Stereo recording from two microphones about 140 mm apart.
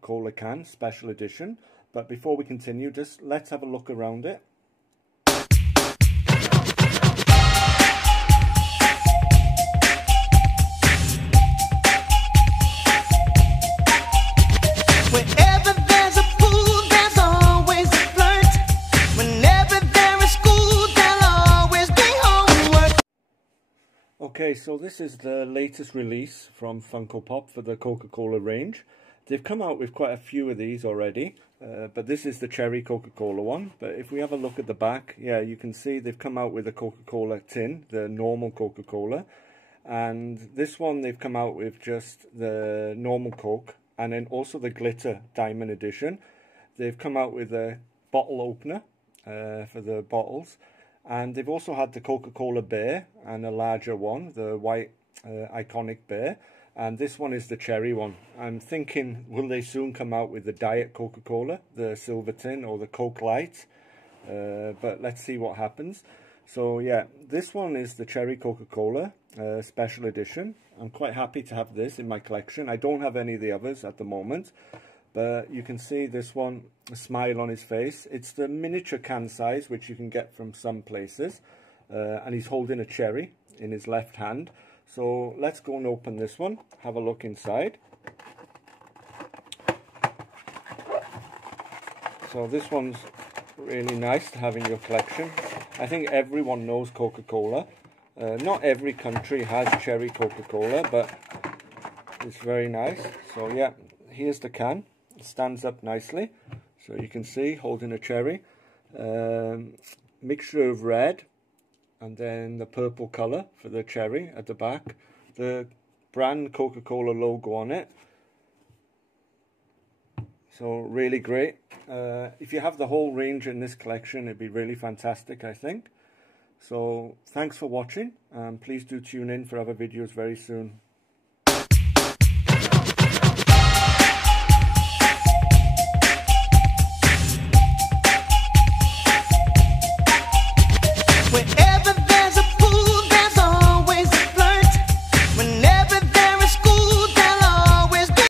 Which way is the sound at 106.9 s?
5° right (ahead or behind).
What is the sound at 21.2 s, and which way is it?
Music, centre (ahead or behind).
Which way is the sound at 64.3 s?
15° right (ahead or behind).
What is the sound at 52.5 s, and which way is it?
Speech, 15° right (ahead or behind).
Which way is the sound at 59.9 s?
10° right (ahead or behind).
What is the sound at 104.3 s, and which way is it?
Speech, 10° right (ahead or behind).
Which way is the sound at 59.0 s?
Centre (ahead or behind).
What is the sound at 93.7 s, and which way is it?
Speech, 10° right (ahead or behind).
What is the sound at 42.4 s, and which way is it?
Speech, 15° right (ahead or behind).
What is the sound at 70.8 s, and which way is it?
Speech, 45° right (ahead or behind).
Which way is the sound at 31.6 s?
20° right (ahead or behind).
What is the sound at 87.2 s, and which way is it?
Speech, 10° right (ahead or behind).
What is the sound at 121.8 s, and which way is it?
Speech, 25° right (ahead or behind).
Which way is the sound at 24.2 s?
25° right (ahead or behind).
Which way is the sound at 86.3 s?
55° left (ahead or behind).